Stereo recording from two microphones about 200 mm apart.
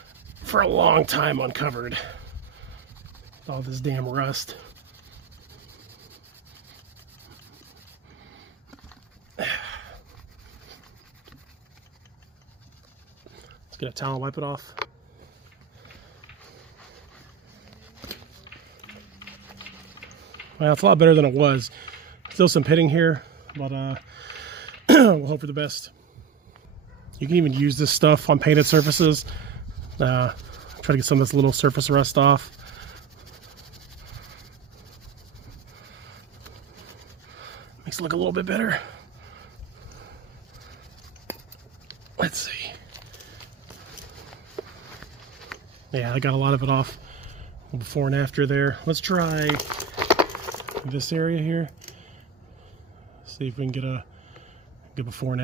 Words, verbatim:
for a long time uncovered. All this damn rust. Let's get a towel and wipe it off. Well, it's a lot better than it was. Still some pitting here, but uh, we'll hope for the best. You can even use this stuff on painted surfaces. Uh, try to get some of this little surface rust off. Makes it look a little bit better. Let's see. Yeah, I got a lot of it off before and after there. Let's try this area here. See if we can get a good before and after.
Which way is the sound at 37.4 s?
75° right (ahead or behind).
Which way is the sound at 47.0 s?
35° right (ahead or behind).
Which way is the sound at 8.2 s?
75° right (ahead or behind).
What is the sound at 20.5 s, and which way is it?
Speech, 60° right (ahead or behind).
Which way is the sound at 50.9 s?
40° right (ahead or behind).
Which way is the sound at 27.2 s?
50° right (ahead or behind).